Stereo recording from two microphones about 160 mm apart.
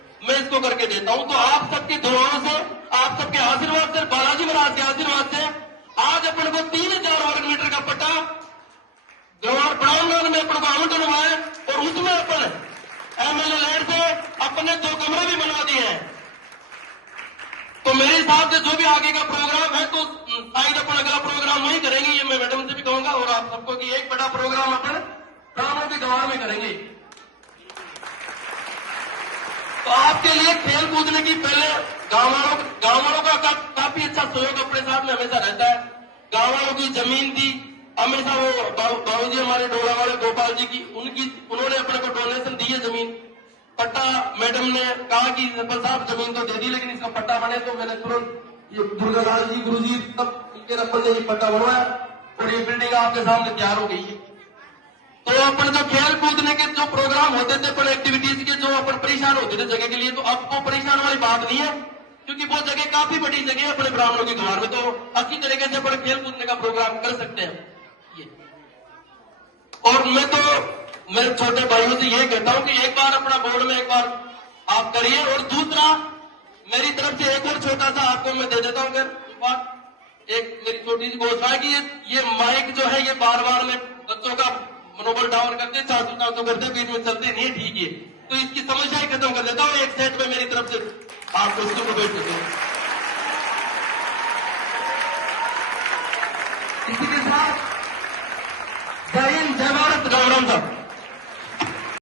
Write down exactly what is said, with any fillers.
मैं इसको करके देता हूं। तो आप सबके दुआओं से, आप सबके आशीर्वाद से, बालाजी महाराज के आशीर्वाद से आज अपन को तीन हजार वर्ग मीटर का पट्टा गंवार प्रांगण में अपन को आवंटन हुआ है और उसमें अपन एमएलए लैंड से अपने दो कमरे भी बनवा दिए हैं। तो मेरे हिसाब से जो भी आगे का प्रोग्राम है तो शायद अपन अगला प्रोग्राम वही करेंगे, ये मैं मैडम से भी कहूंगा और आप सबको कि एक बड़ा प्रोग्राम अपन ब्राह्मण के गंवार में करेंगे। तो आपके लिए खेल कूदने की पहले गांव वालों गांव वालों का का, काफी अच्छा सहयोग अपने साथ में हमेशा रहता है। गांव वालों की जमीन थी हमेशा, वो बाबूजी हमारे डोला वाले गोपाल जी की, उनकी उन्होंने अपने को डोनेशन दी है जमीन। पट्टा मैडम ने कहा कि सरपंच साहब जमीन तो दे दी लेकिन इसका पट्टा बने, तो मैंने तुरंत ये दुर्गालाल जी गुरु जी सब इनके रप्पन ने ये पट्टा बनवाया और ये बिल्डिंग आपके सामने तैयार हो गई है। तो अपन जो खेल कूदने के जो प्रोग्राम होते थे, अपन एक्टिविटीज के जो अपन परेशान होते थे जगह के लिए, तो अब वो परेशान वाली बात नहीं है क्योंकि वो जगह काफी बड़ी जगह है अपने ब्राह्मणों के गंवार में। तो अच्छी तरीके से अपन खेल कूदने का प्रोग्राम कर सकते हैं ये। और मैं तो मेरे छोटे भाइयों से ये कहता हूं कि एक बार अपना बोर्ड में एक बार आप करिए। और दूसरा मेरी तरफ से एक और छोटा सा आपको मैं दे देता हूं अगर एक मेरी छोटी सी घोषणा है कि ये, ये माइक जो है ये बार बार में बच्चों का मनोबल डाउन करते, चाचू चाचू करते, बीच में चलते नहीं, ठीक है। तो इसकी समस्या ही खत्म कर देता हूं एक सेट में मेरी तरफ से आपको इसको प्रोवाइड करते हैं। इसी के साथ जय हिंद, जय भारत, राम राम साहब।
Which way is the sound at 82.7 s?
40° left (ahead or behind).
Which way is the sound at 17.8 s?
40° left (ahead or behind).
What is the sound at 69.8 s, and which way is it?
A man's voice, 40° left (ahead or behind).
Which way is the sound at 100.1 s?
40° left (ahead or behind).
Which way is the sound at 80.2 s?
40° left (ahead or behind).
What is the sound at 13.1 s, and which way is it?
A man's voice, 40° left (ahead or behind).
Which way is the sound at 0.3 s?
40° left (ahead or behind).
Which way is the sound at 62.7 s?
45° left (ahead or behind).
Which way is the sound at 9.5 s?
40° left (ahead or behind).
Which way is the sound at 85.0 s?
40° left (ahead or behind).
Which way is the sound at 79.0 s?
40° left (ahead or behind).